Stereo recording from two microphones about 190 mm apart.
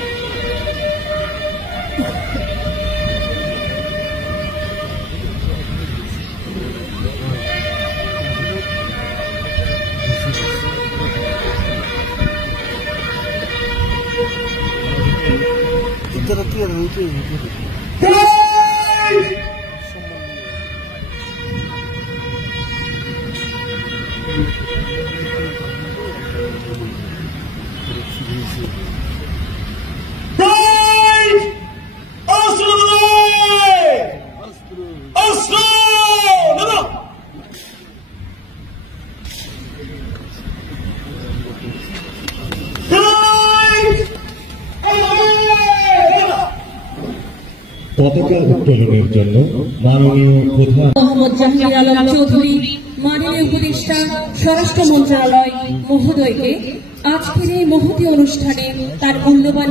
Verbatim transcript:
পতাকা উত্তোলনের জন্য মাননীয় প্রধান মোহাম্মদ জাহাঙ্গীর আলম চৌধুরী মাননীয় উপদেষ্টা স্বরাষ্ট্র মন্ত্রণালয় মহোদয়কে আজকের এই মহতী অনুষ্ঠানে তার মূল্যবান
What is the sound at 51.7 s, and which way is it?
A woman's voice, 65° right (ahead or behind).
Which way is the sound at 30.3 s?
45° right (ahead or behind).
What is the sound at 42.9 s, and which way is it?
Singing, 45° right (ahead or behind).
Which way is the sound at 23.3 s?
90° left.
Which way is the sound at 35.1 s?
40° right (ahead or behind).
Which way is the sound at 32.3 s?
45° right (ahead or behind).